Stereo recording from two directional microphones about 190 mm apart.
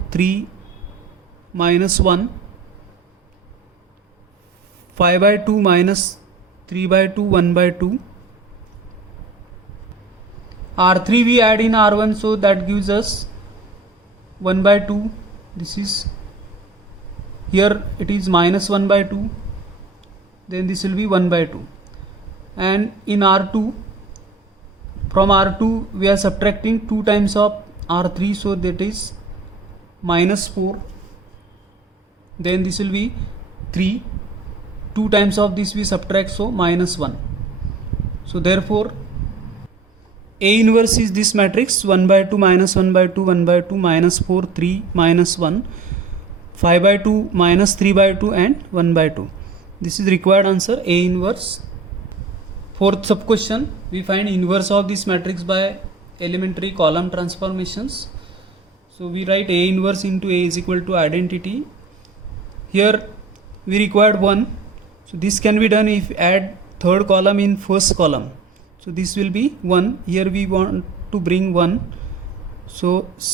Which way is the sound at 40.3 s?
40° right (ahead or behind).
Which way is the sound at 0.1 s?
50° right (ahead or behind).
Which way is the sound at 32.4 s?
30° right (ahead or behind).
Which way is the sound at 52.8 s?
30° right (ahead or behind).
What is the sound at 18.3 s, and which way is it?
Speech, 25° right (ahead or behind).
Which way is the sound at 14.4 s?
25° right (ahead or behind).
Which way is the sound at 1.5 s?
50° right (ahead or behind).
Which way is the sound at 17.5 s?
25° right (ahead or behind).